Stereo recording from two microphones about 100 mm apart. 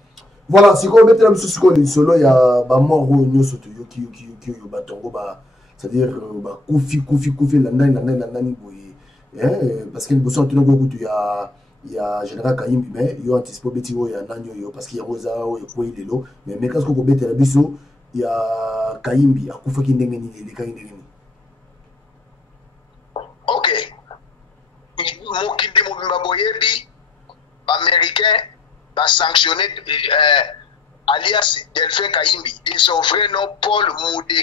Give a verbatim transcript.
Voilà, si on mettait la musique sur le solo, il y a bah mort au nyo soto yoki yoki yoki yo batongo bah c'est-à-dire bah koufi koufi koufi landani landani landani boye eh parce que le bossant tout n'importe où il y a il y a général Kayimbi mais il y a anticipé beti il y a nanyo yo parce qu'il y a rosa il y a quoi il est là mais mais quand on bete la biso il y a Kayimbi a koufa qui ndengeni les cas ndengeni. OK. Mo ki de mo bimba boyebi américain va sanctionner euh, alias Delphin Kayimbi et son vrai nom Paul Moudé.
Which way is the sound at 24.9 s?
55° left (ahead or behind).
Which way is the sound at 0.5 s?
Centre (ahead or behind).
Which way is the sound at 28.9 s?
55° left (ahead or behind).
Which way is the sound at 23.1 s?
55° left (ahead or behind).